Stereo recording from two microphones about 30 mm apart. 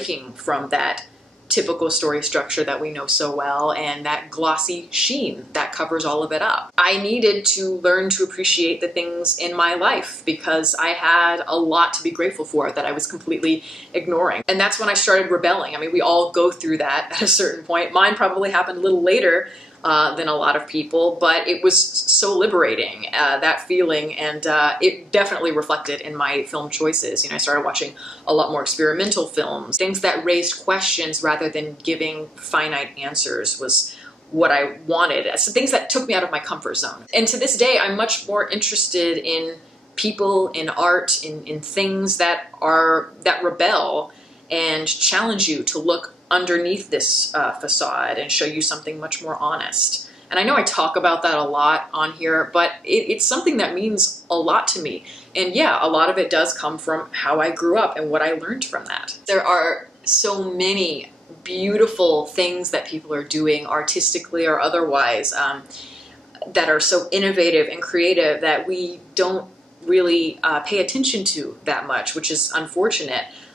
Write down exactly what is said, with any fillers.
from that typical story structure that we know so well and that glossy sheen that covers all of it up. I needed to learn to appreciate the things in my life because I had a lot to be grateful for that I was completely ignoring. And that's when I started rebelling. I mean, we all go through that at a certain point. Mine probably happened a little later uh, than a lot of people, but it was so liberating, uh, that feeling, and uh, it definitely reflected in my film choices. You know, I started watching a lot more experimental films. Things that raised questions rather than giving finite answers was what I wanted. So things that took me out of my comfort zone. And to this day, I'm much more interested in people, in art, in, in things that are, that rebel and challenge you to look underneath this uh, facade and show you something much more honest. And I know I talk about that a lot on here, but it, it's something that means a lot to me. And yeah, a lot of it does come from how I grew up and what I learned from that. There are so many beautiful things that people are doing artistically or otherwise um, that are so innovative and creative that we don't really uh, pay attention to that much, which is unfortunate.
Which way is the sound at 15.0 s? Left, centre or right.
Centre.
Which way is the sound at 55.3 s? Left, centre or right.
Centre.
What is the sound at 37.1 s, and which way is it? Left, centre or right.
A woman's voice, centre.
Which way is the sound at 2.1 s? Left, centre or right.
Right.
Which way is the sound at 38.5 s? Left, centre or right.
Right.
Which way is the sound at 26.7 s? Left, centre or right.
Right.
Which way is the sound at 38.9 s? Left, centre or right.
Centre.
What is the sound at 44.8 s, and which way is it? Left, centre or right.
Speech, right.